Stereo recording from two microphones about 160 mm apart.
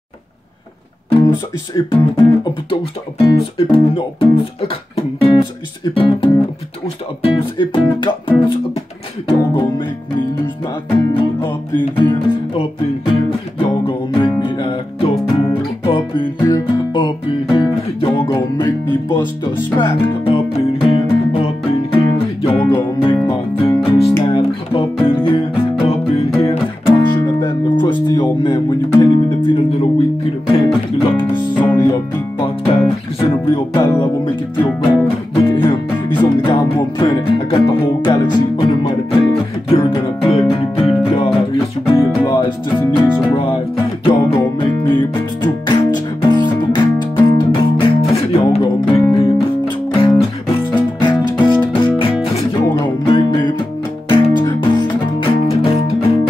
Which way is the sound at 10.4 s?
25° left (ahead or behind).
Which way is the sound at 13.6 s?
30° left (ahead or behind).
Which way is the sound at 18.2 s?
25° left (ahead or behind).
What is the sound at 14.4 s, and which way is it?
Music, 30° left (ahead or behind).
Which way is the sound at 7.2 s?
30° left (ahead or behind).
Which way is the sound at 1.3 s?
30° left (ahead or behind).